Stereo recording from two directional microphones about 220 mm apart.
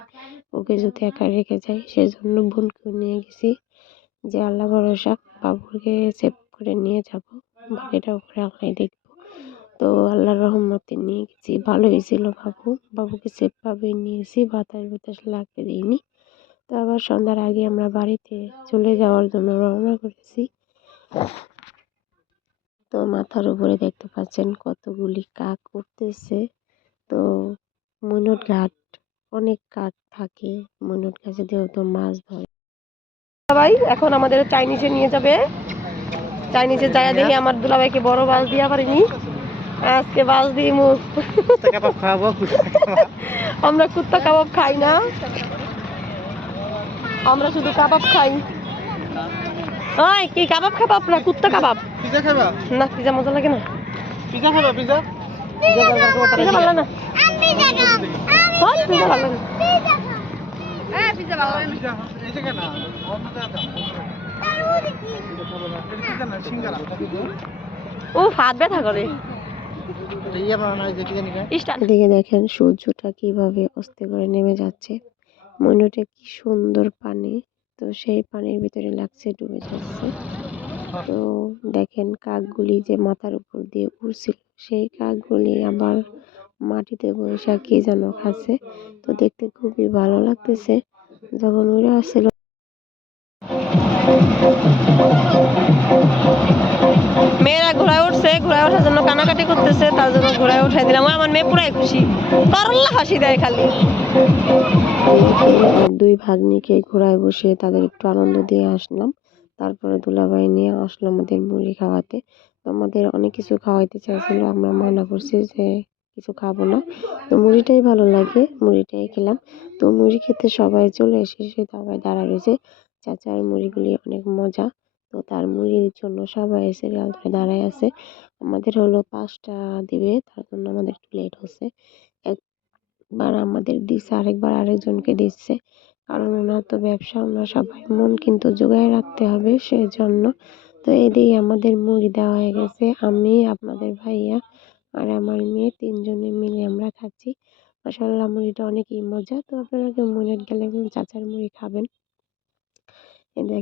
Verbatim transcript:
ওকে যদি একা রেখে যাই, সেজন্য বোনকেও নিয়ে গেছি যে আল্লাহ ভরসা বাবুরকে সেভ করে নিয়ে যাব, বাকিটা উপরে আল্লাহ দেখব। তো আল্লাহর রহমতে নিয়ে গেছি, ভালো হয়েছিল বাবু। বাবুকে সেফভাবেই নিয়েছি, বাতাস বাতাস লাগতে দিইনি। তো আবার সন্ধ্যার আগে আমরা বাড়িতে চলে যাওয়ার জন্য রওনা করেছি। তো মাথার উপরে দেখতে পাচ্ছেন কতগুলি কাক উঠতেছে। তো মৈনট ঘাট অনেক কাক থাকে, মৈনট গাছে যেহেতু মাছ ধরে। ভাই এখন আমাদের চাইনিজে নিয়ে যাবে, চাইনিজে যায় দেখি আমার দুলাভাইকে বড় বাস দিয়া পারিনি, আজকে বাস দিয়ে মুখ আমরা কুত্তা কাবাব খাই না, আমরা শুধু কাবাব খাই। ওই কি কাবাব খাবাব না কুত্তা কাবাব? পিজা খাবা না? পিজা মজা লাগে না? পিজা খাবা? পিজা পিজা ভালো না? আমি পিজা খাবো। আমি পিজা ভালো না? পিজা খাও। হ্যাঁ পিজা ভালো না। পিজা এই যে কেন অন্য জায়গা তার মধ্যে কি পিজা খাবো না? এটা পিজা না, সিঙ্গারা। ও হাত ব্যথা করে। এইয়া বানানো হয় যে পিজা নিকা। এদিকে দেখেন সূর্যটা কিভাবে অস্তে করে নেমে যাচ্ছে, মনটা কি সুন্দর পানি, তো সেই পানির ভিতরে লাগছে ডুবে যাচ্ছে। তো দেখেন কাকগুলি যে মাথার উপর দিয়ে উড়ছিল, সেই কাকগুলি আবার মাটিতে বসে কে যেন খাচ্ছে। তো দেখতে খুবই ভালো লাগতেছে যখন উড়ে আসছিল। মেয়েরা ঘোড়ায় উঠছে, ঘোড়ায় ওঠার জন্য কানাকাটি করতেছে, তার জন্য ঘোড়ায় উঠাই দিলাম। আমার মেয়ে পুরাই খুশি, তরল্লা হাসি দেয় খালি। দুই ভাগ্নিকে ঘোড়ায় বসে তাদের একটু আনন্দ দিয়ে আসলাম। তারপরে দুলাভাই নিয়ে আসলো আমাদের মুড়ি খাওয়াতে। তো আমাদের অনেক কিছু খাওয়াইতে চাইছিল, আমরা মানা করছি যে কিছু খাবো না, তো মুড়িটাই ভালো লাগে, মুড়িটাই খেলাম। তো মুড়ি খেতে সবাই চলে এসে সবাই দাঁড়া রয়েছে। চাচার মুড়িগুলি অনেক মজা, তো তার মুড়ির জন্য সবাই সিরিয়াল ধরে দাঁড়ায় আছে। আমাদের হলো পাঁচটা দিবে, তার জন্য আমাদের একটু লেট হচ্ছে। একবার আমাদের দিচ্ছে, আরেকবার আরেকজনকে দিচ্ছে, কারণ ওনার তো ব্যবসা, ওনার সবাই মন কিন্তু জোগায় রাখতে হবে সেই জন্য। তো এদিকে আমাদের মুড়ি দেওয়া হয়ে গেছে, আমি আপনাদের ভাইয়া আর আমার মেয়ে তিনজনে মিলে আমরা খাচ্ছি। মাশাআল্লাহ মুড়িটা অনেকই মজা। তো আপনারা কেউ মনে গেলে চাচার মুড়ি খাবেন।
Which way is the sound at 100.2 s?
Centre (ahead or behind).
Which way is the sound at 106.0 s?
45° left (ahead or behind).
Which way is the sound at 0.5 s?
40° left (ahead or behind).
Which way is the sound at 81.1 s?
40° left (ahead or behind).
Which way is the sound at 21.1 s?
25° left (ahead or behind).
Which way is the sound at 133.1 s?
40° left (ahead or behind).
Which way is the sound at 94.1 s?
5° left (ahead or behind).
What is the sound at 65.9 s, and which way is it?
Speech, 10° left (ahead or behind).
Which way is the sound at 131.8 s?
40° left (ahead or behind).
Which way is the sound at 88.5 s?
40° left (ahead or behind).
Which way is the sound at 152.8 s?
35° left (ahead or behind).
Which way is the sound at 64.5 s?
10° left (ahead or behind).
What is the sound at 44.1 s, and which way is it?
Speech, 5° left (ahead or behind).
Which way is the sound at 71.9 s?
40° left (ahead or behind).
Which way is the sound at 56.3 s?
Centre (ahead or behind).